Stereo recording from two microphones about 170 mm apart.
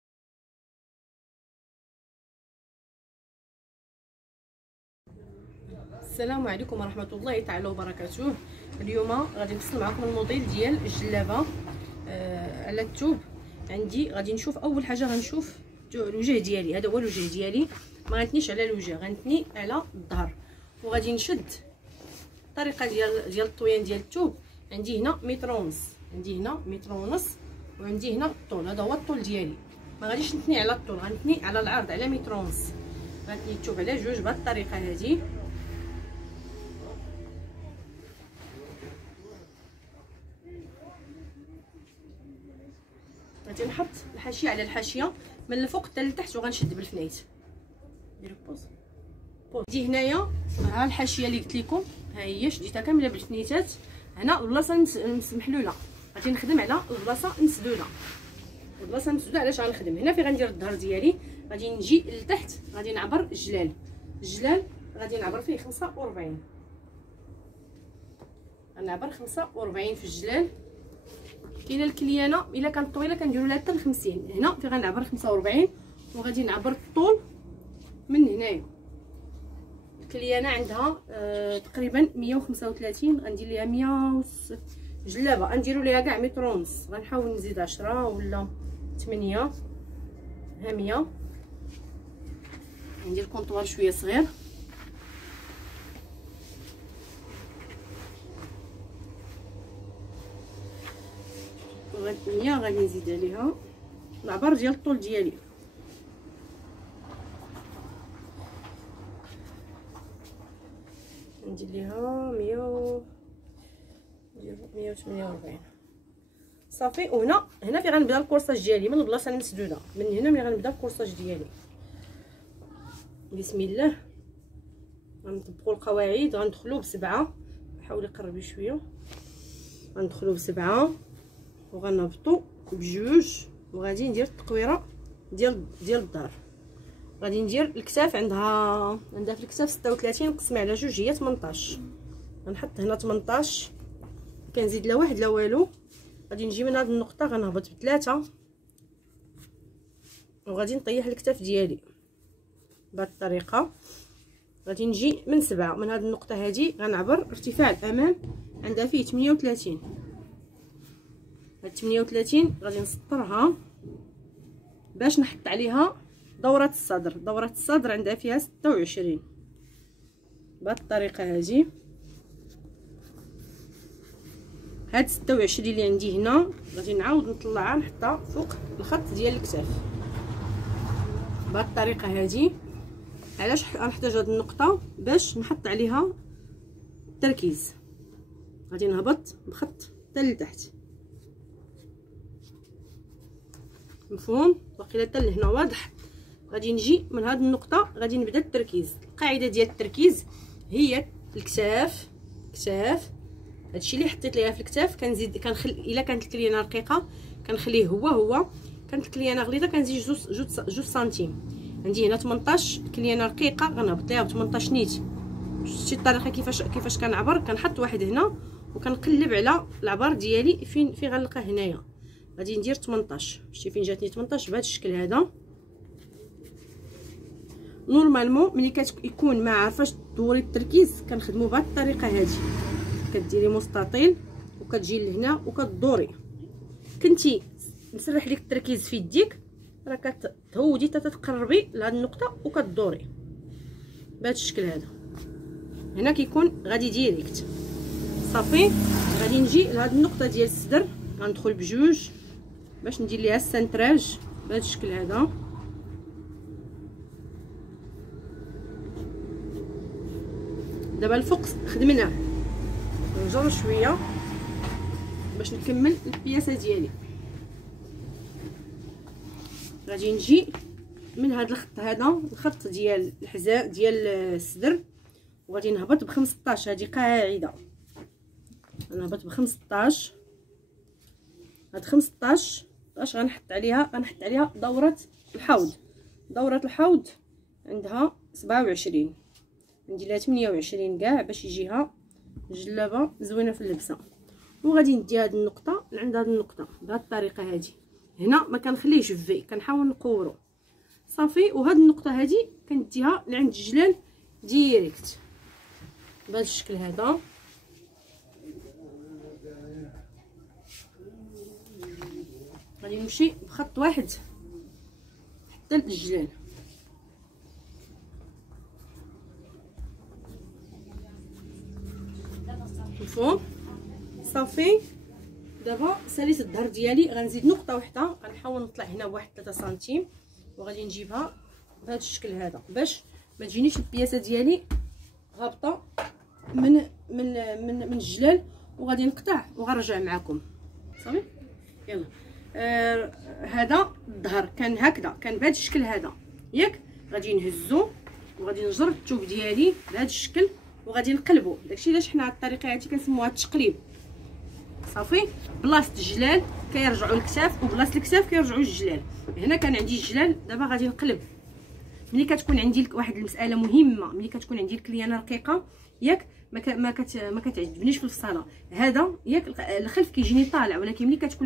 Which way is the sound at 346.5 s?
5° right (ahead or behind).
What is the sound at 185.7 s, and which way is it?
A woman's voice, 5° left (ahead or behind).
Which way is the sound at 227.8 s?
10° left (ahead or behind).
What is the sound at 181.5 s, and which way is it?
Speech, 15° left (ahead or behind).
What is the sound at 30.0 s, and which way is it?
A woman's voice, centre (ahead or behind).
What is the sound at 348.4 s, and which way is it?
Speech, 10° left (ahead or behind).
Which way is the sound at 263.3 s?
10° right (ahead or behind).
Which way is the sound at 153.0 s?
15° left (ahead or behind).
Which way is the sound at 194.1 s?
5° left (ahead or behind).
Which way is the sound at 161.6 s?
15° left (ahead or behind).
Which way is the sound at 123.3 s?
5° left (ahead or behind).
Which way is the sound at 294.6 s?
15° right (ahead or behind).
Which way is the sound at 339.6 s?
10° right (ahead or behind).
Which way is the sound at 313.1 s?
15° left (ahead or behind).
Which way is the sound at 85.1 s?
15° right (ahead or behind).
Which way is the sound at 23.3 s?
Centre (ahead or behind).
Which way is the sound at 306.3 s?
30° right (ahead or behind).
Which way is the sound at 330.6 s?
5° right (ahead or behind).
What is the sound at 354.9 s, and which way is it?
Speech, 10° left (ahead or behind).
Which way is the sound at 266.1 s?
30° left (ahead or behind).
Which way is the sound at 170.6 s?
5° right (ahead or behind).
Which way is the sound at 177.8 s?
15° left (ahead or behind).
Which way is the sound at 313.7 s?
5° right (ahead or behind).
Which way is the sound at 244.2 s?
Centre (ahead or behind).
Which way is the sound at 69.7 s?
Centre (ahead or behind).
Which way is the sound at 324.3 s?
15° right (ahead or behind).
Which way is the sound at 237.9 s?
10° right (ahead or behind).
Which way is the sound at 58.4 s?
5° right (ahead or behind).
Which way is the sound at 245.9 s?
5° left (ahead or behind).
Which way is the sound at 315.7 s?
25° right (ahead or behind).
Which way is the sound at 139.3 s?
25° left (ahead or behind).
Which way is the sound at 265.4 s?
Centre (ahead or behind).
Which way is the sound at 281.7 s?
15° left (ahead or behind).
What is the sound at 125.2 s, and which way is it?
Speech, 10° left (ahead or behind).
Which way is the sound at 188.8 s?
15° left (ahead or behind).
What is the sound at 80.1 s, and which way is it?
A woman's voice, centre (ahead or behind).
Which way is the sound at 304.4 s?
20° right (ahead or behind).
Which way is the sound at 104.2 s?
5° right (ahead or behind).